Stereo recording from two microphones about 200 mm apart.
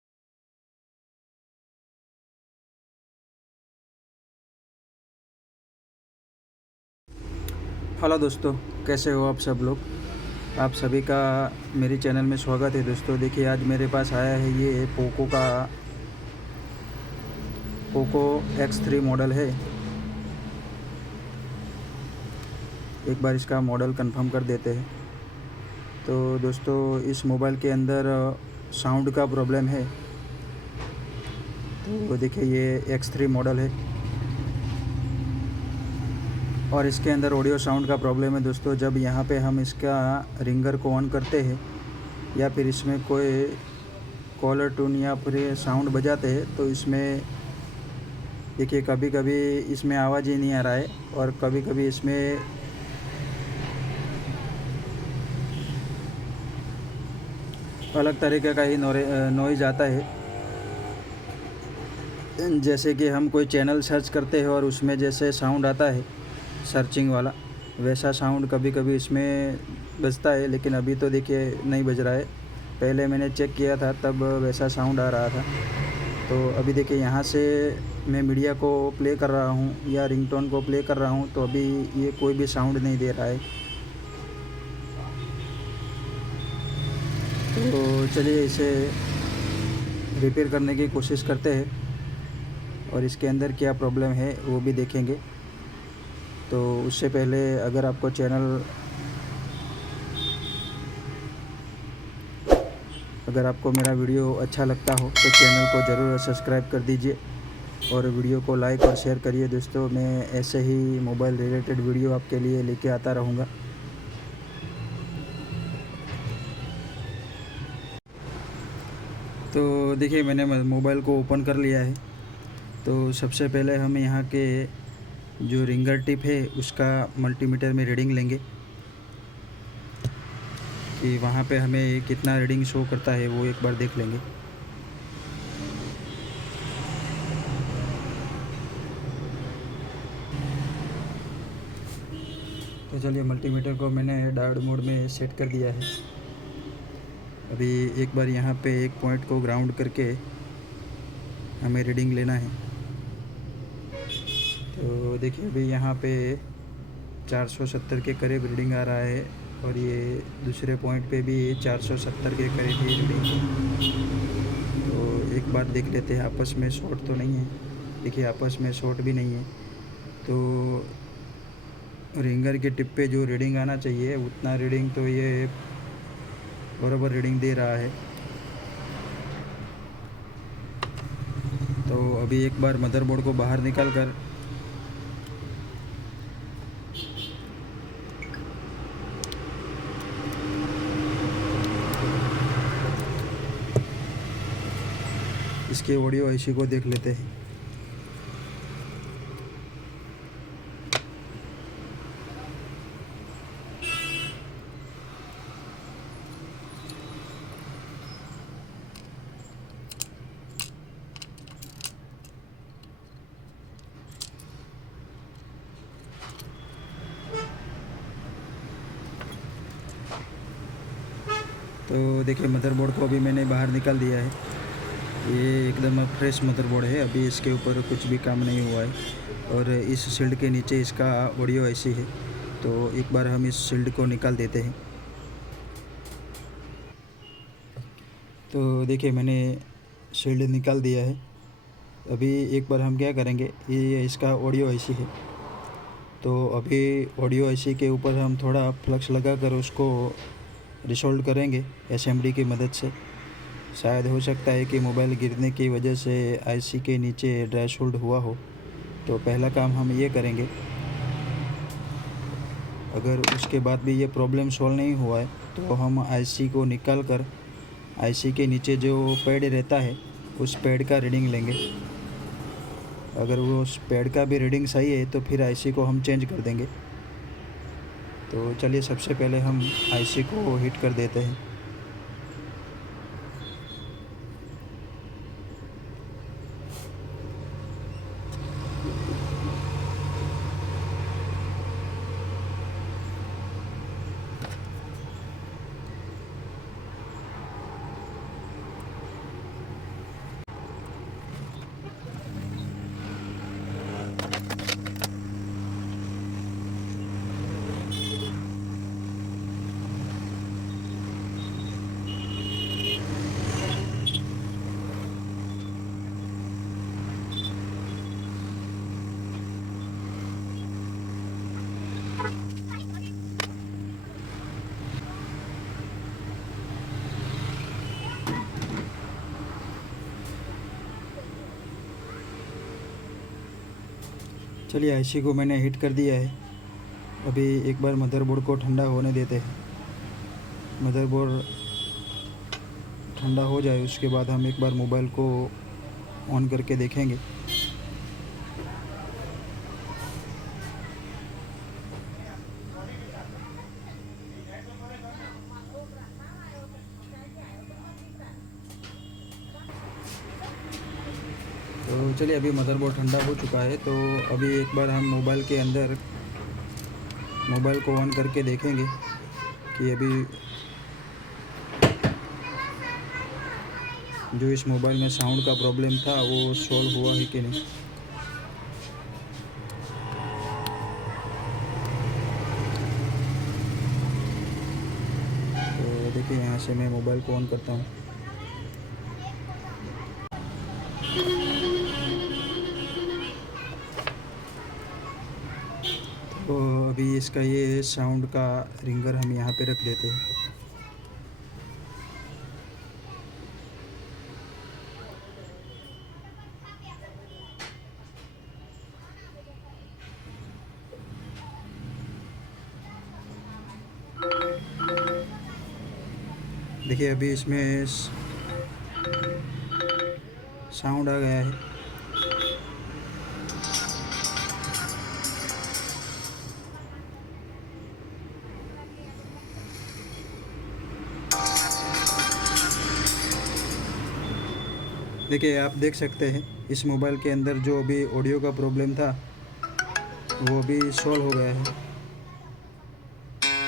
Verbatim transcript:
Hello दोस्तों, कैसे हो आप सब लोग। आप सभी का मेरे चैनल में स्वागत है। दोस्तों देखिए, आज मेरे पास आया है ये पोको का पोको एक्स थ्री मॉडल है। एक बार इसका मॉडल कंफर्म कर देते हैं। तो दोस्तों, इस मोबाइल के अंदर साउंड का प्रॉब्लम है। तो देखिए, ये एक्स थ्री मॉडल है और इसके अंदर ऑडियो साउंड का प्रॉब्लम है। दोस्तों, जब यहाँ पे हम इसका रिंगर को ऑन करते हैं या फिर इसमें कोई कॉलर ट्यून या फिर साउंड बजाते हैं तो इसमें देखिए कभी कभी इसमें आवाज़ ही नहीं आ रहा है और कभी कभी इसमें अलग तरीके का ही नॉइज़ आता है। जैसे कि हम कोई चैनल सर्च करते हैं और उसमें जैसे साउंड आता है सर्चिंग वाला, वैसा साउंड कभी कभी इसमें बजता है। लेकिन अभी तो देखिए नहीं बज रहा है। पहले मैंने चेक किया था तब वैसा साउंड आ रहा था। तो अभी देखिए, यहाँ से मैं मीडिया को प्ले कर रहा हूँ या रिंगटोन को प्ले कर रहा हूँ तो अभी ये कोई भी साउंड नहीं दे रहा है। तो चलिए इसे रिपेयर करने की कोशिश करते हैं और इसके अंदर क्या प्रॉब्लम है वो भी देखेंगे। तो उससे पहले अगर आपको चैनल अगर आपको मेरा वीडियो अच्छा लगता हो तो चैनल को ज़रूर सब्सक्राइब कर दीजिए और वीडियो को लाइक और शेयर करिए। दोस्तों, मैं ऐसे ही मोबाइल रिलेटेड वीडियो आपके लिए लेके आता रहूँगा। तो देखिए, मैंने मोबाइल को ओपन कर लिया है। तो सबसे पहले हम यहाँ के जो रिंगर टिप है उसका मल्टीमीटर में रीडिंग लेंगे कि वहाँ पे हमें कितना रीडिंग शो करता है वो एक बार देख लेंगे। तो चलिए, मल्टीमीटर को मैंने डायोड मोड में सेट कर दिया है। अभी एक बार यहाँ पे एक पॉइंट को ग्राउंड करके हमें रीडिंग लेना है। तो देखिए, अभी यहाँ पे चार सौ सत्तर के करीब रीडिंग आ रहा है और ये दूसरे पॉइंट पे भी चार सौ सत्तर के करीब ही रीडिंग। तो एक बार देख लेते हैं आपस में शॉर्ट तो नहीं है। देखिए, आपस में शॉर्ट भी नहीं है। तो रिंगर के टिप पे जो रीडिंग आना चाहिए उतना रीडिंग तो ये बराबर रीडिंग दे रहा है। तो अभी एक बार मदरबोर्ड को बाहर निकाल कर इसके ऑडियो आईसी को देख लेते हैं। तो देखिए, मदरबोर्ड को अभी मैंने बाहर निकाल दिया है। ये एकदम फ्रेश मदरबोर्ड है। अभी इसके ऊपर कुछ भी काम नहीं हुआ है और इस शील्ड के नीचे इसका ऑडियो आईसी है। तो एक बार हम इस शील्ड को निकाल देते हैं। तो देखिए, मैंने शील्ड निकाल दिया है अभी एक बार हम क्या करेंगे, ये इसका ऑडियो आईसी है, तो अभी ऑडियो आईसी के ऊपर हम थोड़ा फ्लक्स लगाकर उसको रिसोल्व करेंगे एसएमडी की मदद से। शायद हो सकता है कि मोबाइल गिरने की वजह से आईसी के नीचे ड्राई शोल्ड हुआ हो। तो पहला काम हम ये करेंगे, अगर उसके बाद भी ये प्रॉब्लम सॉल्व नहीं हुआ है तो हम आईसी को निकाल कर आईसी के नीचे जो पैड रहता है उस पैड का रीडिंग लेंगे। अगर वो उस पैड का भी रीडिंग सही है तो फिर आईसी को हम चेंज कर देंगे। तो चलिए सबसे पहले हम आईसी को हीट कर देते हैं। चलिए आईसी को मैंने हीट कर दिया है। अभी एक बार मदरबोर्ड को ठंडा होने देते हैं। मदरबोर्ड ठंडा हो जाए उसके बाद हम एक बार मोबाइल को ऑन करके देखेंगे। तो चलिए अभी मदरबोर्ड ठंडा हो चुका है, तो अभी एक बार हम मोबाइल के अंदर मोबाइल को ऑन करके देखेंगे कि अभी जो इस मोबाइल में साउंड का प्रॉब्लम था वो सॉल्व हुआ है कि नहीं। तो देखिए यहाँ से मैं मोबाइल को ऑन करता हूँ। तो अभी इसका ये साउंड का रिंगर हम यहाँ पे रख देते हैं। देखिए अभी इसमें साउंड आ गया है। देखिए आप देख सकते हैं इस मोबाइल के अंदर जो अभी ऑडियो का प्रॉब्लम था वो भी सॉल्व हो गया है।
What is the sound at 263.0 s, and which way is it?
A man's voice, 40° left (ahead or behind).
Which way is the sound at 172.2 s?
60° left (ahead or behind).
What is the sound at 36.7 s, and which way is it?
Speech, 15° left (ahead or behind).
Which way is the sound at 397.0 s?
55° left (ahead or behind).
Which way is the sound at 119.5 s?
45° left (ahead or behind).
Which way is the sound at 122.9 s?
45° left (ahead or behind).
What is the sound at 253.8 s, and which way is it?
Speech, 40° left (ahead or behind).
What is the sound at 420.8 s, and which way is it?
Speech, 55° left (ahead or behind).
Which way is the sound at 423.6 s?
20° left (ahead or behind).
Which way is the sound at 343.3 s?
40° left (ahead or behind).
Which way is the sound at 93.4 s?
20° left (ahead or behind).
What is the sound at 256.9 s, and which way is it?
Speech, 40° left (ahead or behind).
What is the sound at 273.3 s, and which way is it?
Speech, 40° left (ahead or behind).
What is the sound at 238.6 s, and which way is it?
Speech, 35° left (ahead or behind).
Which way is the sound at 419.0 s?
25° left (ahead or behind).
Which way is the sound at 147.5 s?
55° left (ahead or behind).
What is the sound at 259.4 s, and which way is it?
A man's voice, 45° left (ahead or behind).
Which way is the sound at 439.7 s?
20° left (ahead or behind).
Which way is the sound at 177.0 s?
55° left (ahead or behind).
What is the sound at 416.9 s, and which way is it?
Speech, 55° left (ahead or behind).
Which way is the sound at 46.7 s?
15° left (ahead or behind).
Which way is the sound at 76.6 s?
20° left (ahead or behind).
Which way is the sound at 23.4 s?
15° left (ahead or behind).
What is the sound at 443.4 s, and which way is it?
Music, 20° left (ahead or behind).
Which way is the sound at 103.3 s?
15° left (ahead or behind).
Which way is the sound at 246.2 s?
35° left (ahead or behind).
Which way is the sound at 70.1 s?
20° left (ahead or behind).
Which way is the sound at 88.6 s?
15° left (ahead or behind).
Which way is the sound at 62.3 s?
15° left (ahead or behind).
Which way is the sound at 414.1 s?
25° left (ahead or behind).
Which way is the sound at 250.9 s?
40° left (ahead or behind).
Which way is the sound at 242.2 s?
35° left (ahead or behind).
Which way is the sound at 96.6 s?
20° left (ahead or behind).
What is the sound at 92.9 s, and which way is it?
A man's voice, 20° left (ahead or behind).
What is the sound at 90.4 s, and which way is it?
A man's voice, 20° left (ahead or behind).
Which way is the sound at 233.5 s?
60° left (ahead or behind).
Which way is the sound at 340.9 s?
40° left (ahead or behind).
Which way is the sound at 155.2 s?
50° left (ahead or behind).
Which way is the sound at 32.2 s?
15° left (ahead or behind).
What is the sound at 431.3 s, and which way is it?
Music, 15° left (ahead or behind).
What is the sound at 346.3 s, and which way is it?
A man's voice, 40° left (ahead or behind).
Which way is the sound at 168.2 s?
55° left (ahead or behind).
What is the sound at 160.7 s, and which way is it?
Speech, 50° left (ahead or behind).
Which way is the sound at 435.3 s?
60° left (ahead or behind).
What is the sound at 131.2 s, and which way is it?
Speech, 55° left (ahead or behind).